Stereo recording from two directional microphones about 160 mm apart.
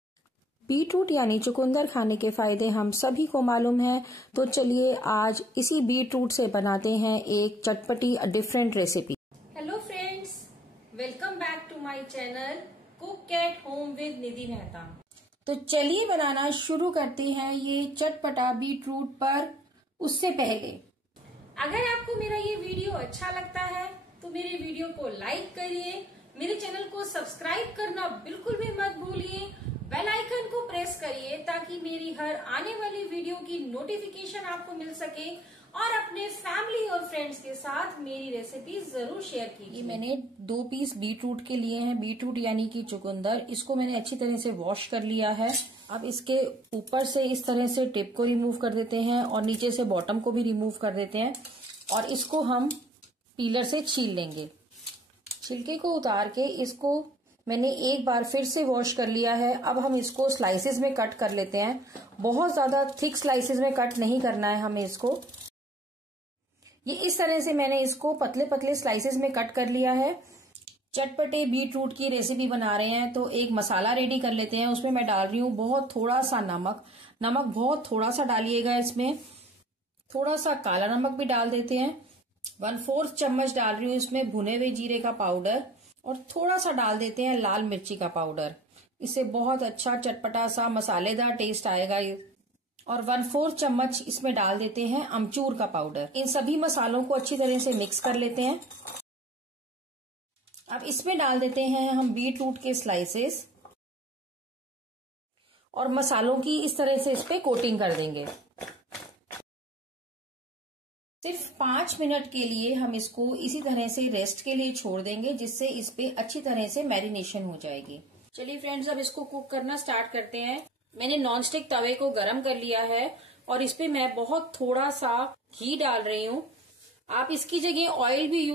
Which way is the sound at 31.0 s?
Centre (ahead or behind).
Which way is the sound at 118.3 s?
35° right (ahead or behind).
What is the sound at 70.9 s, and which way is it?
Speech, 40° right (ahead or behind).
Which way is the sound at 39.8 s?
30° right (ahead or behind).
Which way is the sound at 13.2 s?
5° left (ahead or behind).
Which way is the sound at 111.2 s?
45° right (ahead or behind).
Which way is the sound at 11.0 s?
5° left (ahead or behind).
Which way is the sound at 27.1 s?
Centre (ahead or behind).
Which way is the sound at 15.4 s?
35° right (ahead or behind).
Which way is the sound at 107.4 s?
30° right (ahead or behind).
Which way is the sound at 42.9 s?
30° right (ahead or behind).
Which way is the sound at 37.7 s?
5° left (ahead or behind).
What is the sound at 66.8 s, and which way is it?
A woman's voice, 20° right (ahead or behind).